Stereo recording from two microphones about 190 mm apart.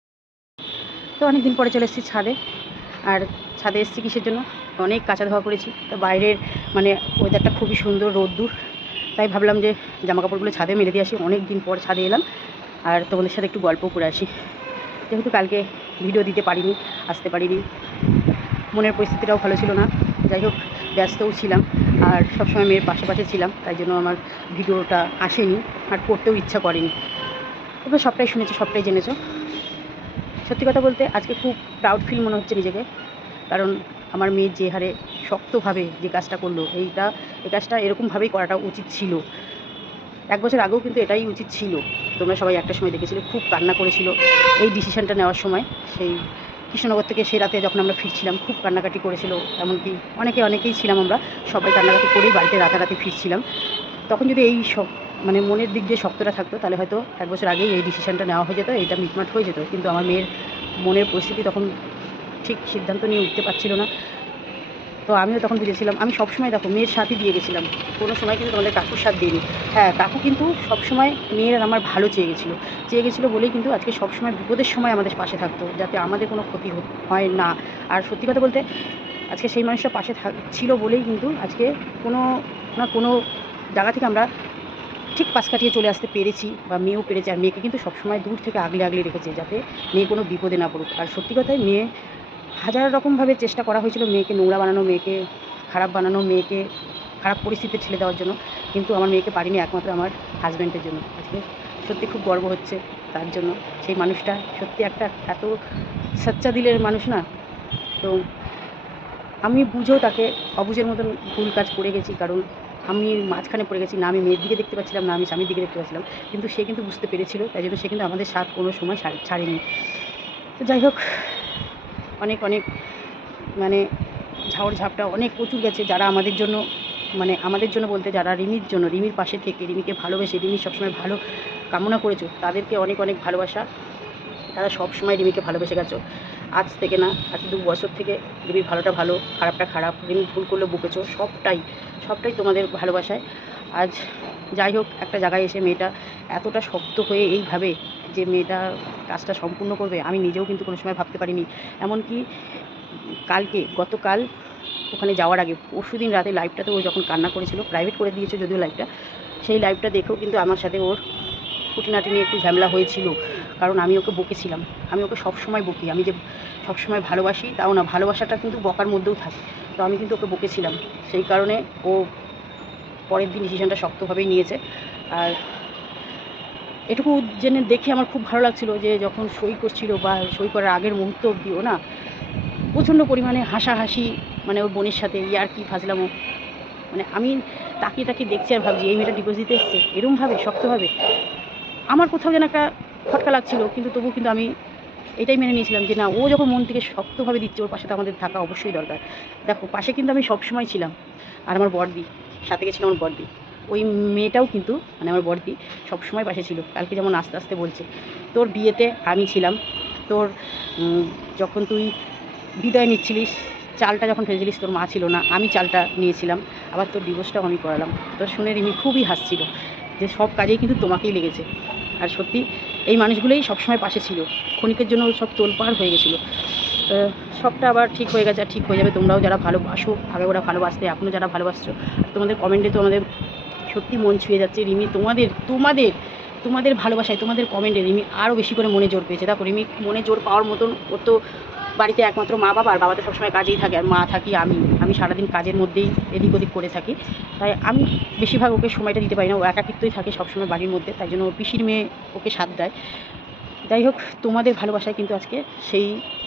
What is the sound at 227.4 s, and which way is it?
Speech, centre (ahead or behind).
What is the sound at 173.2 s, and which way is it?
Speech, 10° left (ahead or behind).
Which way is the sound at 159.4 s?
10° left (ahead or behind).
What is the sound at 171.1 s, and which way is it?
Speech, 10° left (ahead or behind).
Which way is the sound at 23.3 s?
10° left (ahead or behind).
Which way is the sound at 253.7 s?
5° left (ahead or behind).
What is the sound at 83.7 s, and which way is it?
Speech, 10° left (ahead or behind).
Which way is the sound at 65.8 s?
10° left (ahead or behind).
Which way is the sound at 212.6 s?
10° left (ahead or behind).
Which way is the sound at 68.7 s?
10° left (ahead or behind).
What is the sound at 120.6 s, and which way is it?
Speech, 15° left (ahead or behind).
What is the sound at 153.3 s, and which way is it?
Speech, 10° left (ahead or behind).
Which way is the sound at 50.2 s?
10° left (ahead or behind).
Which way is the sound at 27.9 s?
15° left (ahead or behind).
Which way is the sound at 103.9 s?
10° left (ahead or behind).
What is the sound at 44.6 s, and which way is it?
Speech, 15° left (ahead or behind).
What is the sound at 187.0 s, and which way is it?
Speech, 5° left (ahead or behind).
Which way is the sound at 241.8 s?
5° left (ahead or behind).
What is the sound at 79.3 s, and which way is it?
Speech, 15° left (ahead or behind).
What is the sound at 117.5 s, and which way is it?
Speech, 15° left (ahead or behind).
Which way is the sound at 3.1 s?
15° left (ahead or behind).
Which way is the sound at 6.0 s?
10° left (ahead or behind).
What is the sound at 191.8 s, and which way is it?
Speech, 5° left (ahead or behind).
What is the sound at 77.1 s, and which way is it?
Speech, 10° left (ahead or behind).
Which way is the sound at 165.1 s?
5° left (ahead or behind).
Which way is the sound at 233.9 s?
10° left (ahead or behind).